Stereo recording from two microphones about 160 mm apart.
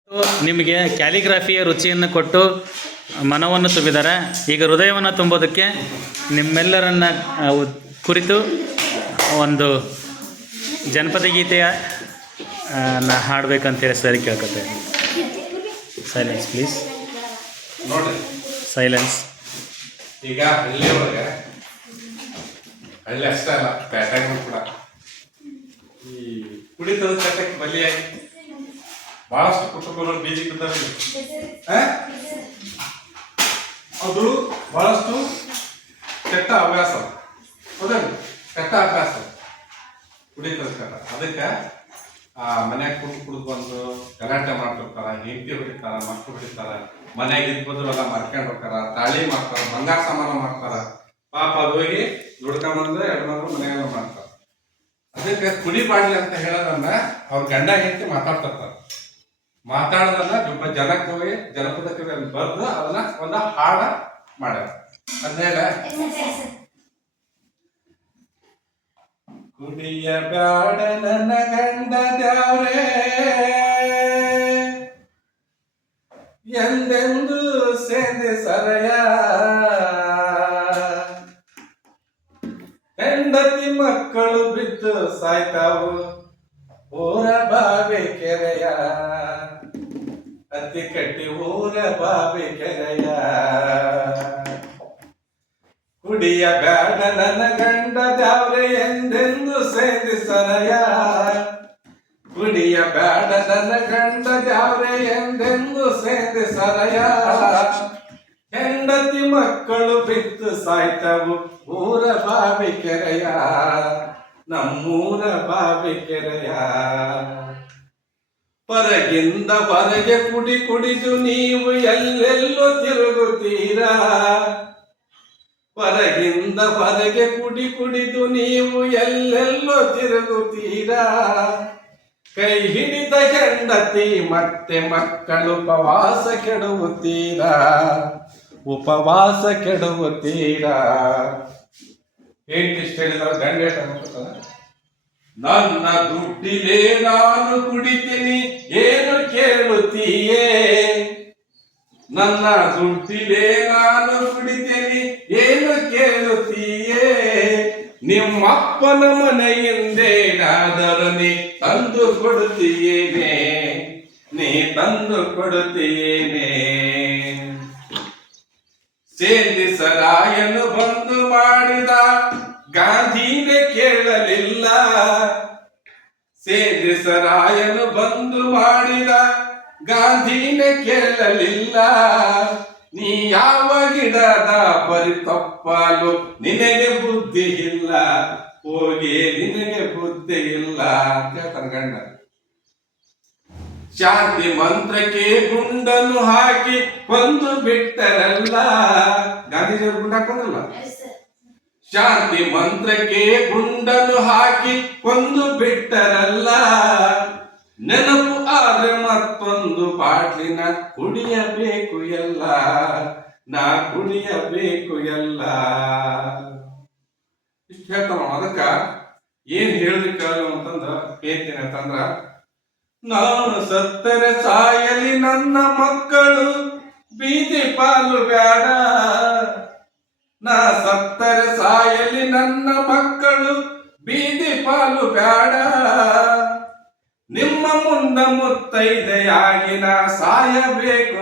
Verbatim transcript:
ನಿಮಗೆ ಕ್ಯಾಲಿಗ್ರಾಫಿಯ ರುಚಿಯನ್ನು ಕೊಟ್ಟು ಮನವನ್ನು ತುಂಬಿದ್ದಾರೆ. ಈಗ ಹೃದಯವನ್ನು ತುಂಬೋದಕ್ಕೆ ನಿಮ್ಮೆಲ್ಲರನ್ನ ಕುರಿತು ಒಂದು ಜನಪದ ಗೀತೆಯ ನಾ ಹಾಡಬೇಕಂತೇಳಿ ಸರಿ ಕೇಳ್ಕೊತೇವೆ. ಸೈಲೆನ್ಸ್ ಪ್ಲೀಸ್, ನೋಡ್ರಿ ಸೈಲೆನ್ಸ್. ಈಗ ಹಳ್ಳಿ ಒಳಗೆ ಹಳ್ಳಿ ಅಷ್ಟೇ ಅಲ್ಲ, ಪ್ಯಾಟ್ಯಾಗ ಕೂಡ ಈ ಕುಡಿತದ ಚಟಕ್ಕೆ ಬಲಿಯಾಗಿ ಬಹಳಷ್ಟು ಕುಟುಂಬಗಳು ಬೀದಿ ಬಿದ್ದಾವೆ. ಅದು ಬಹಳಷ್ಟು ಕೆಟ್ಟ ಅಭ್ಯಾಸ, ಹೌದಲ್ರಿ? ಕೆಟ್ಟ ಅಭ್ಯಾಸ ಕುಡಿತದ ಚಟ. ಅದಕ್ಕೆ ಆ ಮನ್ಯಾಗ ಕುಡಿದು ಕುಡಿದು ಬಂದು ಗಲಾಟೆ ಮಾಡ್ತಿರ್ತಾರ, ಹೆಂಡತಿ ಹೊಡಿತಾರ, ಮಕ್ಕಳು ಹೊಡಿತಾರ, ಮನ್ಯಾಗ ಇದ್ಬಂದ್ರು ಎಲ್ಲ ಮಾರ್ಕೊಂಡು ಹೋಗ್ತಾರ, ತಾಳಿ ಮಾಡ್ತಾರ, ಬಂಗಾರ ಸಾಮಾನು ಮಾಡ್ತಾರ. ಪಾಪ ಅದು ಹೋಗಿ ದುಡ್ಕೊಂಬಂದ್ರೆ ಹೆಣ್ಮಕ್ಳು ಮನೆಯೆಲ್ಲ ಮಾಡ್ತಾರ. ಅದಕ್ಕೆ ಕುಡಿಬಾಡ್ಲಿ ಅಂತ ಹೇಳೋದನ್ನ ಅವ್ರ ಗಂಡ ಹೆಂಡತಿ ಮಾತಾಡ್ತಿರ್ತಾರ. ಮಾತಾಡೋದನ್ನ ತುಂಬ ಜನಕ್ಕೆ ಹೋಗಿ ಜನಪದ ಕವಿಯಲ್ಲಿ ಬರೆದು ಅದನ್ನ ಒಂದು ಹಾಡ ಮಾಡ್ಯಾರ. ಅದ್ನೇಳ ಕುಡಿಯ ಬ್ಯಾಡ ನನ್ನ ಗಂಡ ದ್ಯಾವ್ರೇ, ಎಂದೆಂದು ಸೇದೆ ಸರಯ, ಹೆಂಡತಿ ಮಕ್ಕಳು ಬಿದ್ದು ಸಾಯ್ತಾವು ಊರ ಬಾವಿ ಕೆರೆಯ, ಅತ್ತಿ ಕಟ್ಟಿ ಊರ ಬಾವಿ ಕೆರೆಯ. ಕುಡಿಯ ಬ್ಯಾಡ ನನ್ನ ಗಂಡ ದ್ಯಾವ್ರೆ, ಎಂದೆಂದು ಸೇದಿ ಸರಯ, ಕುಡಿಯ ಬ್ಯಾಡ ನನ್ನ ಗಂಡ ದ್ಯಾವ್ರೆ, ಎಂದೆಂದು ಸೇದಿ ಸರಯ, ಹೆಂಡತಿ ಮಕ್ಕಳು ಬಿದ್ದು ಸಾಯ್ತವು ಊರ ಬಾವಿ ಕೆರೆಯ, ನಮ್ಮೂರ ಬಾವಿ ಕೆರೆಯ. ಹೊರಗಿಂದ ಹೊರಗೆ ಕುಡಿ ಕುಡಿದು ನೀವು ಎಲ್ಲೆಲ್ಲೋ ತಿರುಗುತ್ತೀರಾ, ಹೊರಗಿಂದ ಹೊರಗೆ ಕುಡಿ ಕುಡಿದು ನೀವು ಎಲ್ಲೆಲ್ಲೋ ತಿರುಗುತ್ತೀರಾ, ಕೈ ಹಿಡಿದ ಹೆಂಡತಿ ಮತ್ತೆ ಮಕ್ಕಳು ಉಪವಾಸ ಕೆಡುತ್ತೀರಾ, ಉಪವಾಸ ಕೆಡುತ್ತೀರಾ. ಹೆಂಡತಿ ಇಷ್ಟ ಹೇಳಿದ್ರೆ ಗಂಡ ಹೇಳ್ತಾನ, ನನ್ನ ದುಡ್ಡಿಲೇ ನಾನು ಕುಡಿತೀನಿ ಏನು ಕೇಳುತ್ತೀಯೇ, ನನ್ನ ದುಡ್ಡಿಲೇ ನಾನು ಕುಡಿತೀನಿ ಏನು ಕೇಳುತ್ತೀಯೇ, ನಿಮ್ಮಪ್ಪನ ಮನೆಯಿಂದೇನಾದರೂ ನೀ ತಂದು ಕೊಡುತ್ತೀಯೇನೆ, ನೀ ತಂದು ಕೊಡುತ್ತೀಯೇನೆ. ಸೇಂದಿಸರಾಯನು ಬಂದು ಮಾಡಿದ ಗಾಂಧಿನೇ ಕೇಳಲಿಲ್ಲ, ಸೇಂದಿಸರಾಯನು ಬಂದು ಮಾಡಿದ ಗಾಂಧಿನೇ ಕೇಳಲಿಲ್ಲ, ನೀ ಯಾವ ಗಿಡದ ಬರಿ ತಪ್ಪಲು ನಿನಗೆ ಬುದ್ಧಿ ಇಲ್ಲ, ಹೋಗಿ ನಿನಗೆ ಬುದ್ಧಿ ಇಲ್ಲ ಕೇಳ್ತಾನ ಗಂಡ. ಶಾಂತಿ ಮಂತ್ರಕ್ಕೆ ಗುಂಡನ್ನು ಹಾಕಿ ಕೊಂದು ಬಿಟ್ಟರಲ್ಲ, ಗಾಂಧೀಜಿಯವರು ಗುಂಡ ಹಾಕೊಂಡಲ್ಲ, ಶಾಂತಿ ಮಂತ್ರಕ್ಕೆ ಗುಂಡನ್ನು ಹಾಕಿ ಕೊಂದು ಬಿಟ್ಟರಲ್ಲ, ನೆನಪು ಆದ್ರೆ ಮತ್ತೊಂದು ಬಾಟ್ಲಿನ ಕುಡಿಯಬೇಕು ಎಲ್ಲ, ನಾ ಕುಡಿಯಬೇಕು ಎಲ್ಲ. ಇಷ್ಟ ಹೇಳ್ತಾನ. ಅದಕ್ಕ ಏನ್ ಹೇಳಿಕ ಅಂತಂದ್ರ ಹೇಳ್ತೀನಿ ಅಂತಂದ್ರ, ನಾನು ಸತ್ತರೆ ಸಾಯಲಿ ನನ್ನ ಮಕ್ಕಳು ಬೀದಿ ಪಾಲು ಬ್ಯಾಡ, ನಾ ಸತ್ತರೆ ಸಾಯಲಿ ನನ್ನ ಮಕ್ಕಳು ಬೀದಿ ಪಾಲು ಬ್ಯಾಡ, ನಿಮ್ಮ ಮುಂದ ಮುತ್ತೈದೆಯಾಗಿ ನಾ ಸಾಯಬೇಕು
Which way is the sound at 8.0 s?
10° left (ahead or behind).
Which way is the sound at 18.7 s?
10° left (ahead or behind).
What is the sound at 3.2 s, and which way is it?
A man's voice, 10° left (ahead or behind).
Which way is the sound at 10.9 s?
15° left (ahead or behind).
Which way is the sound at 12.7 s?
10° left (ahead or behind).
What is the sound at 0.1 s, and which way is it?
Speech, 25° left (ahead or behind).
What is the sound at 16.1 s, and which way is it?
Speech, 20° left (ahead or behind).